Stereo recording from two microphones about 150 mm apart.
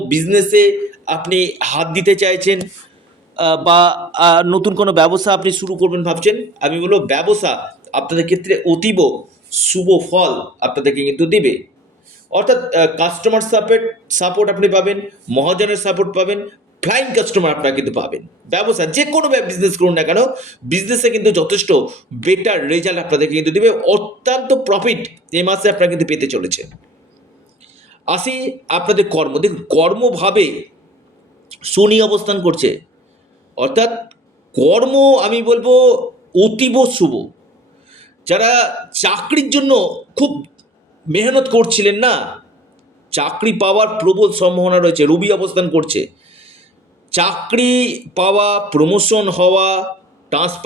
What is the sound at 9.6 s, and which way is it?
Speech, 50° right (ahead or behind).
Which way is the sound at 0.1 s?
60° right (ahead or behind).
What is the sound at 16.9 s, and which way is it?
Speech, 50° right (ahead or behind).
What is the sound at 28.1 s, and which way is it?
Speech, 45° right (ahead or behind).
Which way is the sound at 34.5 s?
45° right (ahead or behind).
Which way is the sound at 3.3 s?
35° right (ahead or behind).